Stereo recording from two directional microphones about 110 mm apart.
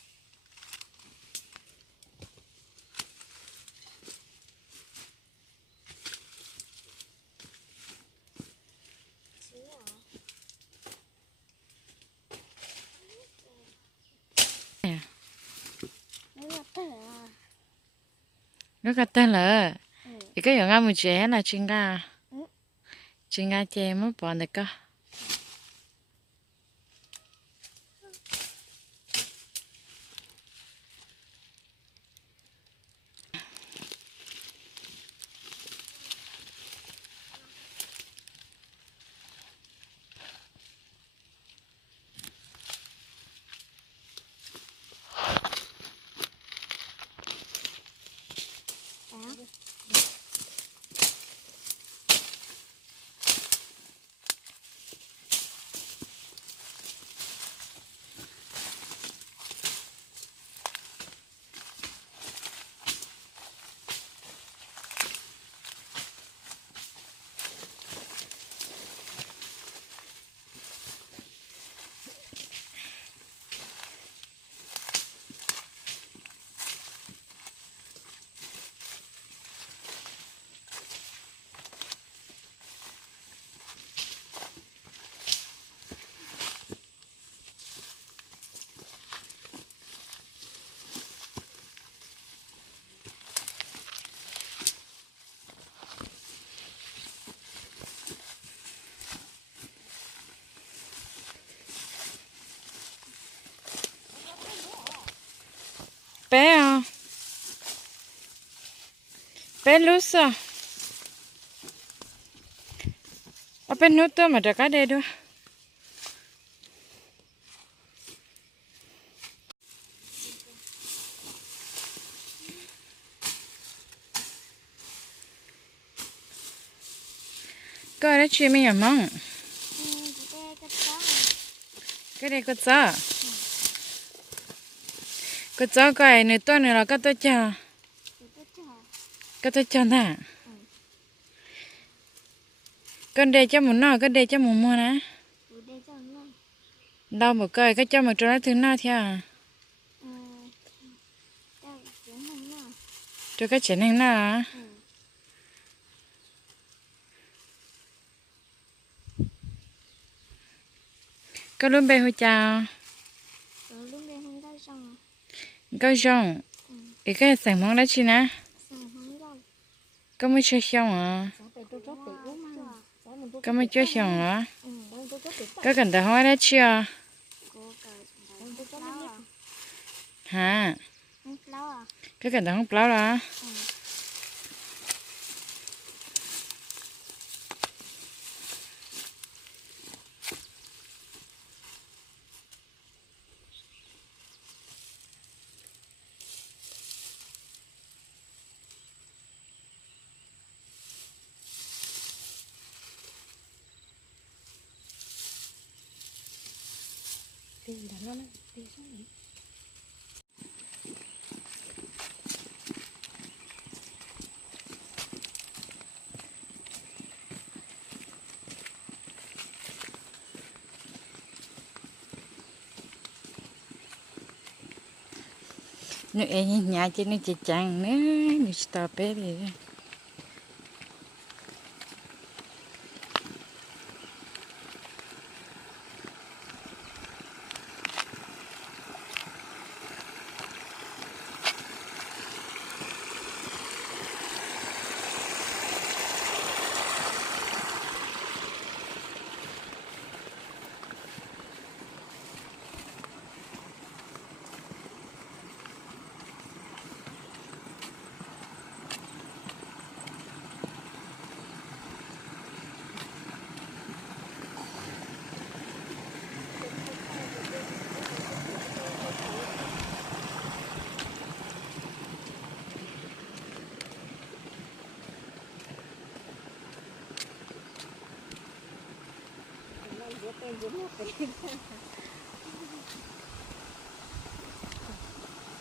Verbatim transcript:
Nó cắt tên là cái cái giống một chế là chính ga chính ga chế mới bỏ được cơ bé à bé lúa sao ở bên nút tôi mà được cái đây đâu cái đấy chuyện mình làm mong cái đây có sao cái cháu cái này tôi này là cái tôi chờ cái tôi chờ nè con đây cho một nọ cái đây cho một mua nè đâu một cái cái cho một chỗ thứ nào thì à cho cái chuyện này nè cái luôn bê hồi chào cái rong, cái cái sản phẩm đó chi nè, có mấy chơi xong à, có mấy chơi xong à, cái cần đào hoa đó chi à, hả, cái cần đào hoa plau đó, nước em nhà trên nó chỉ chàng nữa, nước stop bé đi.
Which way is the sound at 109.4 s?
Centre (ahead or behind).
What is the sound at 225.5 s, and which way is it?
Speech, centre (ahead or behind).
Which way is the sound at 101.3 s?
5° left (ahead or behind).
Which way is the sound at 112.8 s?
Centre (ahead or behind).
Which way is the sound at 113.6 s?
Centre (ahead or behind).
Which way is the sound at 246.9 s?
30° right (ahead or behind).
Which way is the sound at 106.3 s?
Centre (ahead or behind).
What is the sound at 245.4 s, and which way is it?
Stream, 25° right (ahead or behind).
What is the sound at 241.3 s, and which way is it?
Vehicle, 5° left (ahead or behind).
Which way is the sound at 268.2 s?
30° right (ahead or behind).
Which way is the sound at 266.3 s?
5° right (ahead or behind).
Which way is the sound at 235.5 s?
15° left (ahead or behind).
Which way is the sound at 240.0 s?
5° left (ahead or behind).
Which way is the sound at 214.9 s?
15° left (ahead or behind).